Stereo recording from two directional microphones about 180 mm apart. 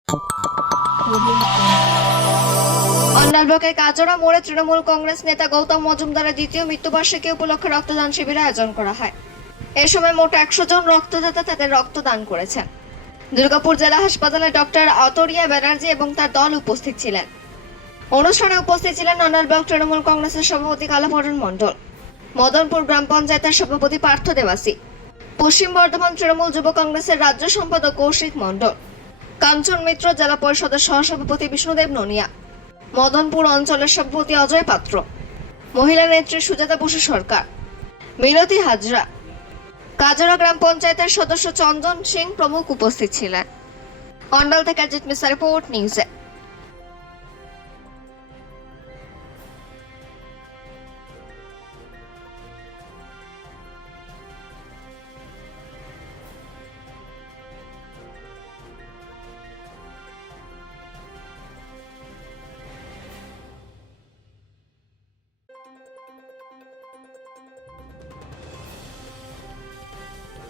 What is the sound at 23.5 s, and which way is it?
A woman's voice, 45° left (ahead or behind).